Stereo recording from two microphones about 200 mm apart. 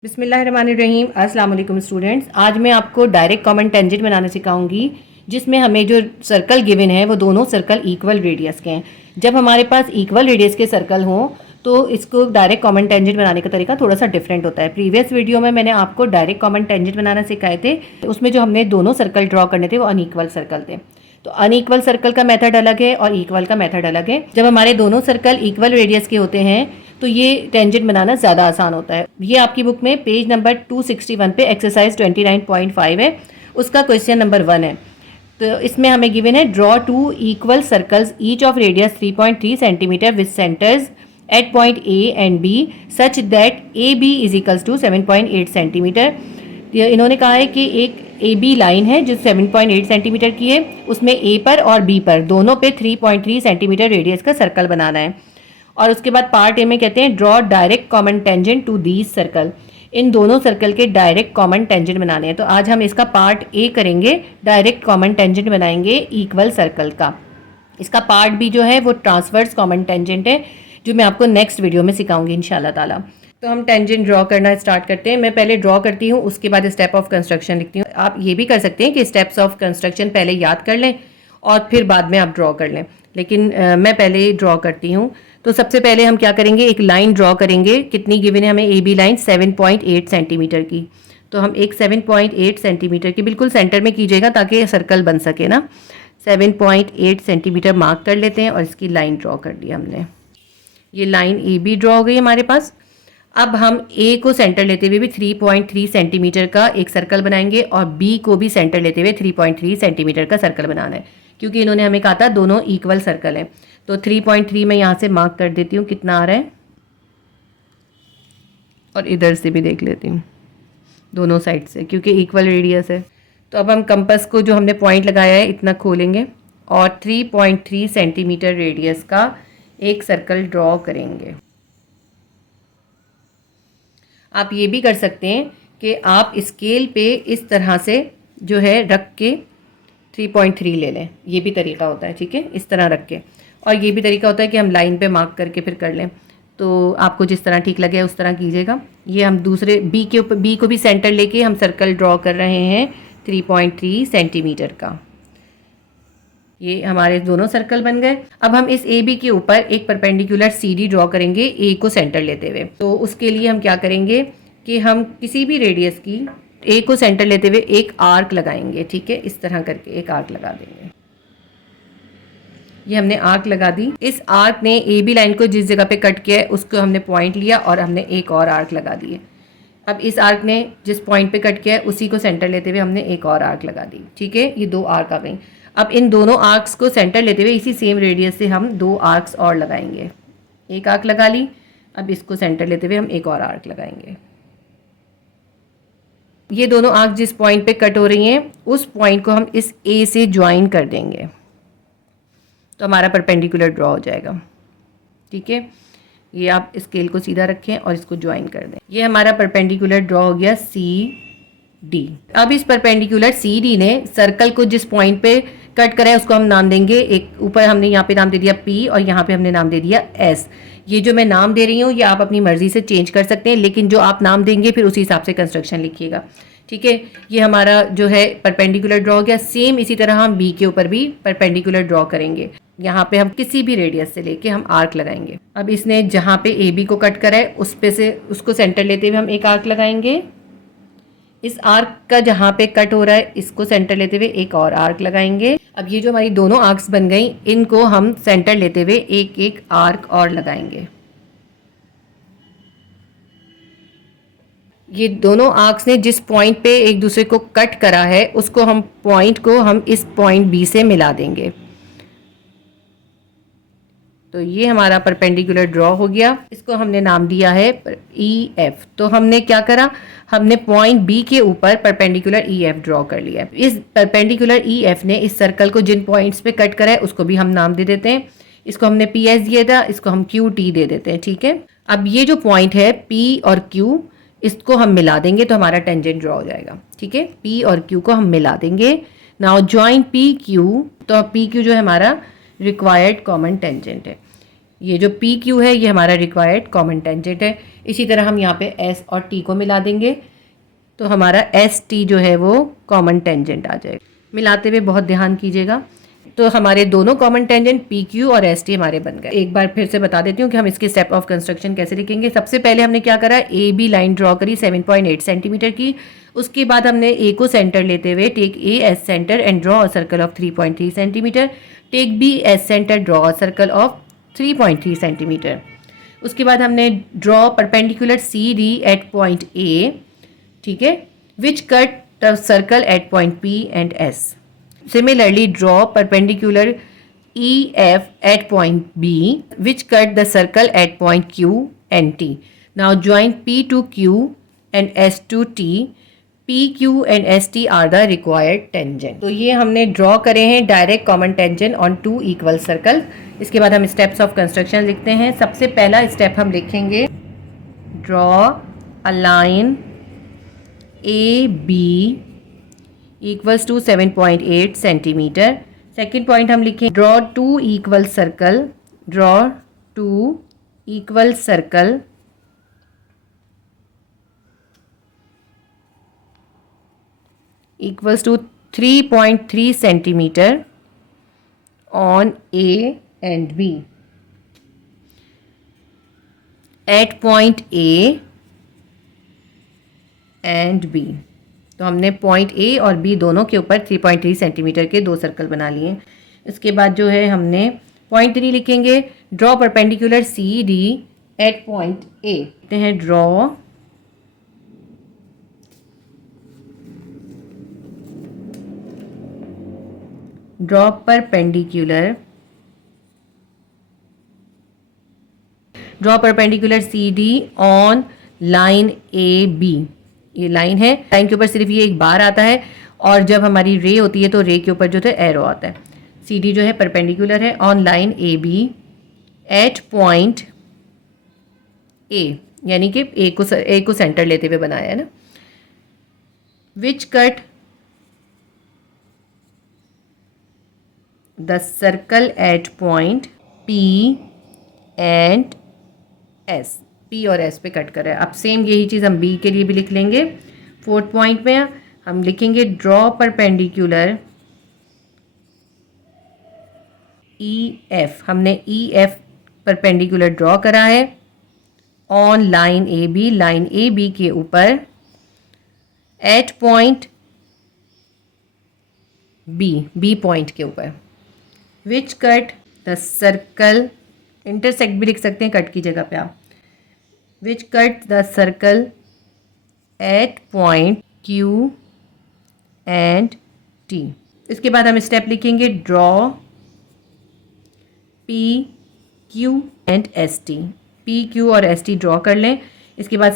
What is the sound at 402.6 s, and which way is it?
A woman's voice, 65° left (ahead or behind).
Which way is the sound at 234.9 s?
55° left (ahead or behind).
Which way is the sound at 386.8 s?
65° left (ahead or behind).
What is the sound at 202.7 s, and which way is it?
Speech, 60° left (ahead or behind).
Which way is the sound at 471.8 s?
65° left (ahead or behind).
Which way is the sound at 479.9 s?
60° left (ahead or behind).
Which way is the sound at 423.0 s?
65° left (ahead or behind).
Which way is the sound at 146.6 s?
65° left (ahead or behind).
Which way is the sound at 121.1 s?
65° left (ahead or behind).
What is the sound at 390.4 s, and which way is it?
Speech, 65° left (ahead or behind).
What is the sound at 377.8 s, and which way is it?
Speech, 65° left (ahead or behind).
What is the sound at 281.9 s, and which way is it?
A woman's voice, 65° left (ahead or behind).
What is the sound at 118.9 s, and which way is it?
Speech, 55° left (ahead or behind).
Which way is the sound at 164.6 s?
45° left (ahead or behind).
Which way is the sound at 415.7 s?
65° left (ahead or behind).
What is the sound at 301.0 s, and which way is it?
A woman's voice, 55° left (ahead or behind).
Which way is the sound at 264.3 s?
55° left (ahead or behind).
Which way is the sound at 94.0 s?
60° left (ahead or behind).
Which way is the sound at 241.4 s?
40° left (ahead or behind).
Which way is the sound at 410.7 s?
65° left (ahead or behind).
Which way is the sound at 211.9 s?
60° left (ahead or behind).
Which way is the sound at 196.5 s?
50° left (ahead or behind).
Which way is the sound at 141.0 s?
35° left (ahead or behind).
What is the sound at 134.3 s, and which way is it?
A woman's voice, 45° left (ahead or behind).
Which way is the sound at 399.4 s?
60° left (ahead or behind).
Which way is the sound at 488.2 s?
60° left (ahead or behind).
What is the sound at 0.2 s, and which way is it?
A woman's voice, 45° left (ahead or behind).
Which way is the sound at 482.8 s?
60° left (ahead or behind).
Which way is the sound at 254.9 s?
45° left (ahead or behind).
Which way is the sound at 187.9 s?
65° left (ahead or behind).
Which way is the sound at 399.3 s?
55° left (ahead or behind).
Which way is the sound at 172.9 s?
50° left (ahead or behind).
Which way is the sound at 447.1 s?
50° left (ahead or behind).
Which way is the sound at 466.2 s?
60° left (ahead or behind).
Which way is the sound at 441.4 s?
65° left (ahead or behind).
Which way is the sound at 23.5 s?
35° left (ahead or behind).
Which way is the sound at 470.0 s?
55° left (ahead or behind).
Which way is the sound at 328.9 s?
60° left (ahead or behind).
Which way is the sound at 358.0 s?
65° left (ahead or behind).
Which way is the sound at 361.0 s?
65° left (ahead or behind).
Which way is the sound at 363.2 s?
65° left (ahead or behind).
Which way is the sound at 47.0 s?
35° left (ahead or behind).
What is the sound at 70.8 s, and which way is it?
A woman's voice, 40° left (ahead or behind).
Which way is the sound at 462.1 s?
60° left (ahead or behind).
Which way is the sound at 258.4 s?
55° left (ahead or behind).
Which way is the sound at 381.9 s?
60° left (ahead or behind).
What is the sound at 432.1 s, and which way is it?
A woman's voice, 60° left (ahead or behind).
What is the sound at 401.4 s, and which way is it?
A woman's voice, 35° left (ahead or behind).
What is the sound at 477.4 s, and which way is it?
Speech, 65° left (ahead or behind).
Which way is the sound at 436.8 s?
65° left (ahead or behind).